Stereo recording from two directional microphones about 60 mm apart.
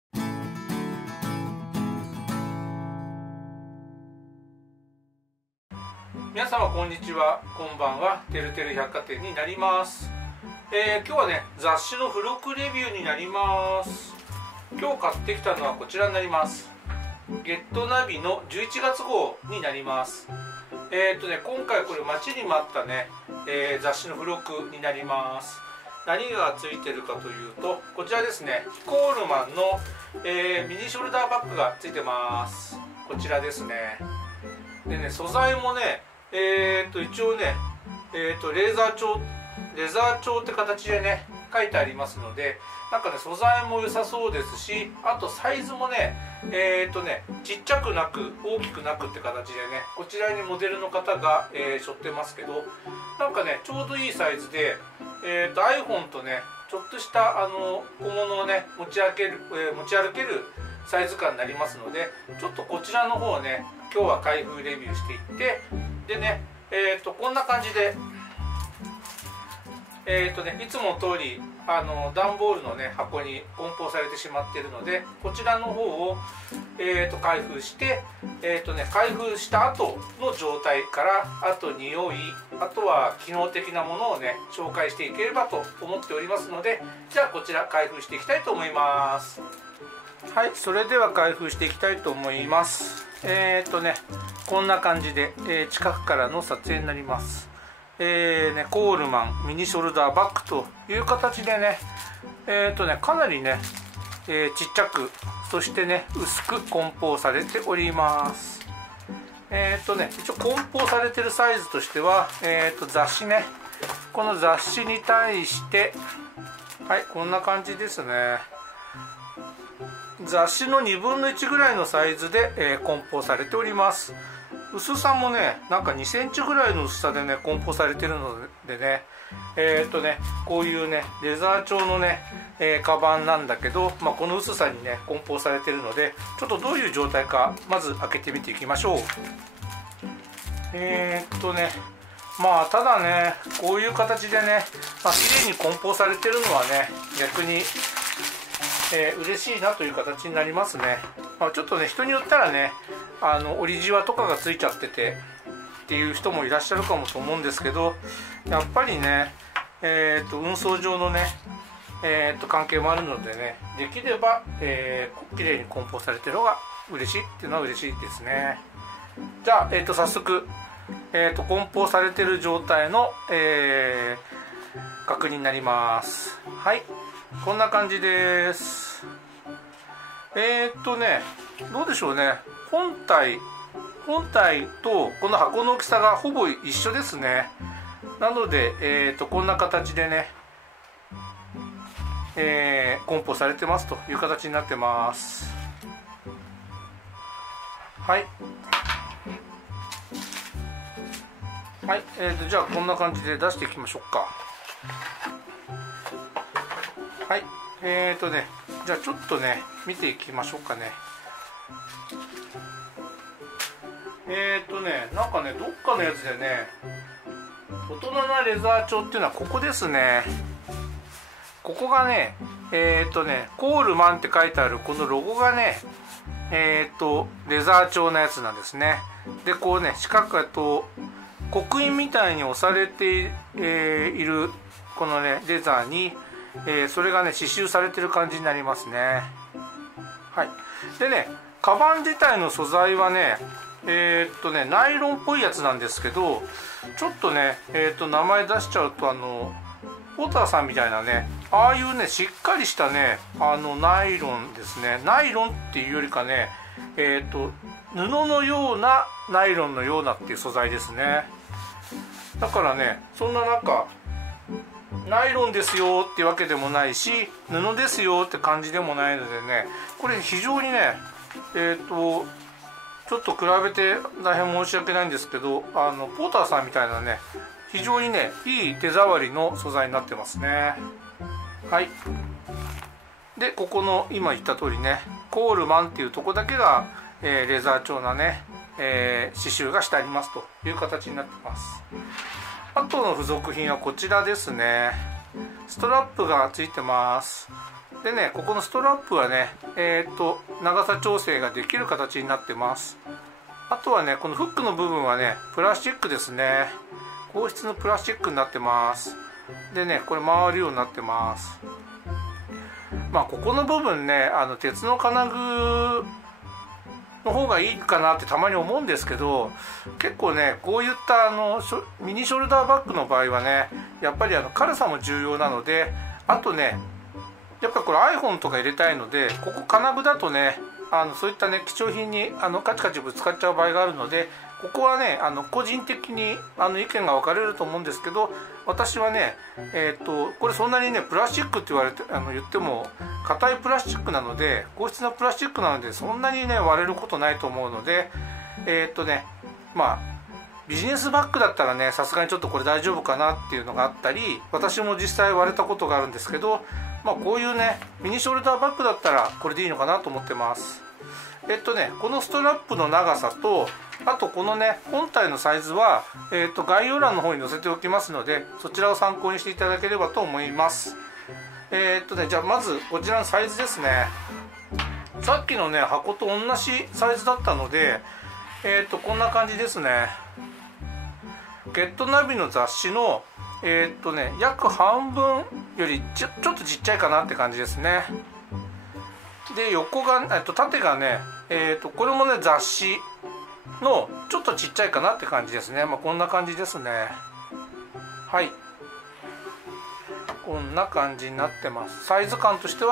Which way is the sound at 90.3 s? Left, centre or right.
Right.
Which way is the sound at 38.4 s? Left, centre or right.
Centre.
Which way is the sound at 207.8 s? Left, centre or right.
Right.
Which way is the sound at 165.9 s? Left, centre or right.
Right.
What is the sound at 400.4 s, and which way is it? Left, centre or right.
Speech, right.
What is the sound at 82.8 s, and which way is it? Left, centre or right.
Speech, centre.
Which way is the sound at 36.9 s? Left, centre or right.
Centre.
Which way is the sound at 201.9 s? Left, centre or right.
Right.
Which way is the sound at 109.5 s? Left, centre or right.
Right.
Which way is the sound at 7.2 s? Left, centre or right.
Left.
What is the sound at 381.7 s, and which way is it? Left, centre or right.
Speech, right.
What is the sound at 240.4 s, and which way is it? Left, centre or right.
Speech, right.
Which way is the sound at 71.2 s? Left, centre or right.
Centre.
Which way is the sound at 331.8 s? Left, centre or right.
Right.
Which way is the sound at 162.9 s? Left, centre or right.
Right.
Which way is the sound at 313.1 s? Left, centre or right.
Right.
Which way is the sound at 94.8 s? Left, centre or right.
Right.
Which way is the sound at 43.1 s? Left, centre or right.
Centre.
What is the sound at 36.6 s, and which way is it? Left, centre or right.
Music, left.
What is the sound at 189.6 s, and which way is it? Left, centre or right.
Speech, right.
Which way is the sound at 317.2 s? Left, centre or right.
Right.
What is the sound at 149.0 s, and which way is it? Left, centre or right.
Speech, right.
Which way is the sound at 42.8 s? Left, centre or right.
Left.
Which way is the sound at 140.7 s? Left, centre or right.
Right.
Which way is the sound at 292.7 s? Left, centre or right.
Right.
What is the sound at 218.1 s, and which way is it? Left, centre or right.
Speech, right.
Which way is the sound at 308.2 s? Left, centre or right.
Right.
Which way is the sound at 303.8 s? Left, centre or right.
Right.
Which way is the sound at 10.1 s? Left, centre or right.
Left.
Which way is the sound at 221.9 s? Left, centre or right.
Right.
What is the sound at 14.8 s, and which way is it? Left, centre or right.
A man's voice, centre.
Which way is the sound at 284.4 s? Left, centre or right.
Right.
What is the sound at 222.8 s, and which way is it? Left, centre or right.
Speech, right.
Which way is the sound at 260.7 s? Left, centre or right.
Right.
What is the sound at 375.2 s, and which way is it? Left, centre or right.
Speech, right.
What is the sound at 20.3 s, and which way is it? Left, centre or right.
Music, left.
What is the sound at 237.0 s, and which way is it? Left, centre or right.
Speech, right.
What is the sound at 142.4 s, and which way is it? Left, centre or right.
Speech, right.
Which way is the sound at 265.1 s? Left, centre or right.
Right.